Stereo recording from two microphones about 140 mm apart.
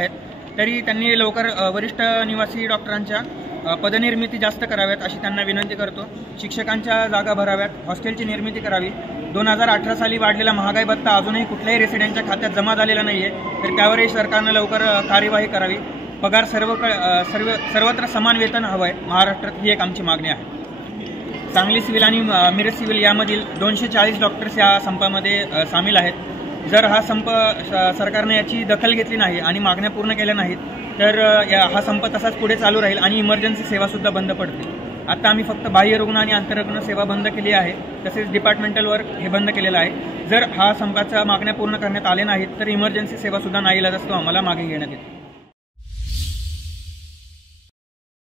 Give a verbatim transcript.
तरी त्यांनी लवकर वरिष्ठ निवासी डॉक्टरांच्या पदनिर्मिती जास्त कराव्यात अशी त्यांना विनंती करतो। शिक्षकांच्या जागा भराव्यात, हॉस्टेलची निर्मिती करावी। दोन हजार अठरा साली वाढलेला महागाई भत्ता अजूनही कुठल्याही रेसिडेंटच्या खात्यात जमा झालेला नाही आहे, तर त्यावरही सरकारनं लवकर कार्यवाही करावी। पगार सर्व सर्व सर्वत्र समान वेतन हवं आहे महाराष्ट्रात, ही एक आमची मागणी आहे। सांगली सिव्हिल आणि मिरज सिव्हिल यामधील दोनशे चाळीस डॉक्टर्स या संपामध्ये सामील आहेत। जर हा संप सरकारने याची दखल घेतली नाही आणि मागण्या पूर्ण केल्या नाहीत तर हा संप तसाच पुढे चालू राहील आणि इमर्जन्सी सेवासुद्धा बंद पडतील। आता आम्ही फक्त बाह्य रुग्ण आणि आंतररुग्ण सेवा बंद केली आहे, तसेच डिपार्टमेंटल वर्क हे बंद केलेलं आहे। जर हा संपाच्या मागण्या पूर्ण करण्यात आले नाहीत तर इमर्जन्सी सेवासुद्धा नाईलाजास्तव आम्हाला मागे घेण्यात येईल।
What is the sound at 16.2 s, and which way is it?
Speech, 15° left (ahead or behind).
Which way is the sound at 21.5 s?
15° left (ahead or behind).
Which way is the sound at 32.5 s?
15° left (ahead or behind).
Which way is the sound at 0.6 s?
5° left (ahead or behind).